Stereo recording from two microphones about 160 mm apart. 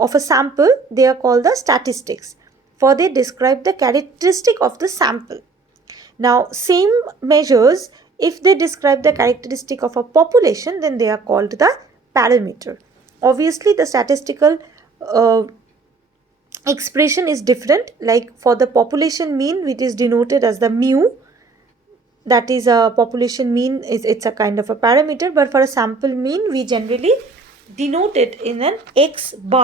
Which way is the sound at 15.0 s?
20° right (ahead or behind).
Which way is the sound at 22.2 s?
20° right (ahead or behind).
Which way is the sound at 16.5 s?
20° right (ahead or behind).